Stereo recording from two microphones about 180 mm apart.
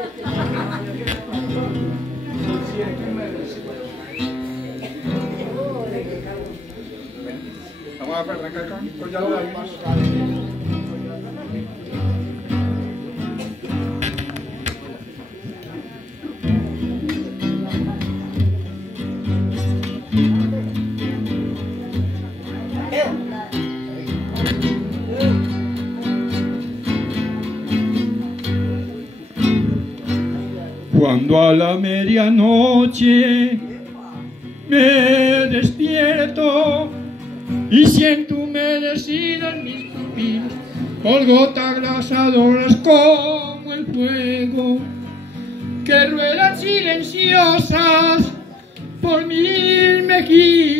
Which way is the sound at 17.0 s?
50° right (ahead or behind).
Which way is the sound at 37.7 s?
50° right (ahead or behind).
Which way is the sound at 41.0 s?
70° right (ahead or behind).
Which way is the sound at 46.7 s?
90° right.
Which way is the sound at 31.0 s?
35° right (ahead or behind).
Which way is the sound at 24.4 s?
30° right (ahead or behind).